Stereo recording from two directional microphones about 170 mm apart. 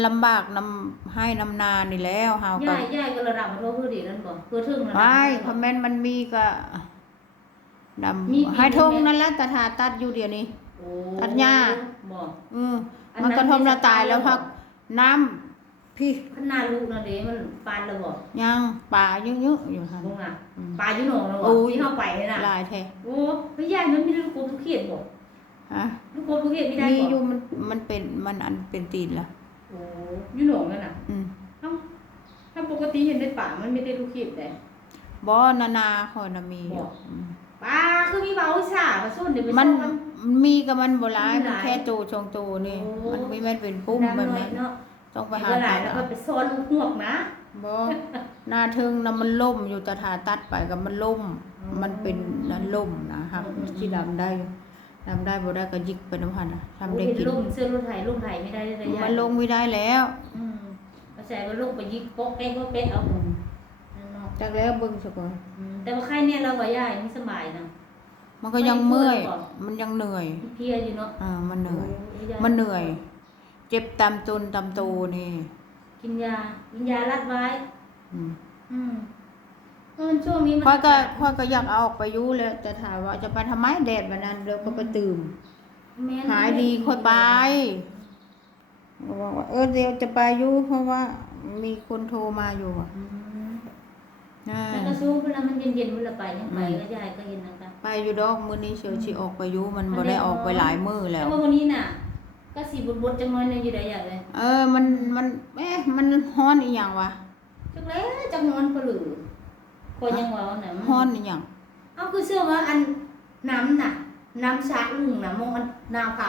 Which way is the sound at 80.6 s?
30° left (ahead or behind).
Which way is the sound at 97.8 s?
40° left (ahead or behind).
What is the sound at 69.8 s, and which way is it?
Speech, 30° left (ahead or behind).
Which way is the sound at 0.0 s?
30° left (ahead or behind).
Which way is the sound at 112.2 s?
Centre (ahead or behind).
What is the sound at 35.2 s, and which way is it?
A woman's voice, 40° left (ahead or behind).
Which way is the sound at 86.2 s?
40° left (ahead or behind).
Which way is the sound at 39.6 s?
35° left (ahead or behind).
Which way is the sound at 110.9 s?
35° left (ahead or behind).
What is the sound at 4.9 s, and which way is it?
A woman's voice, 40° left (ahead or behind).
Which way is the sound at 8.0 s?
40° left (ahead or behind).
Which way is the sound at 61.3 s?
Centre (ahead or behind).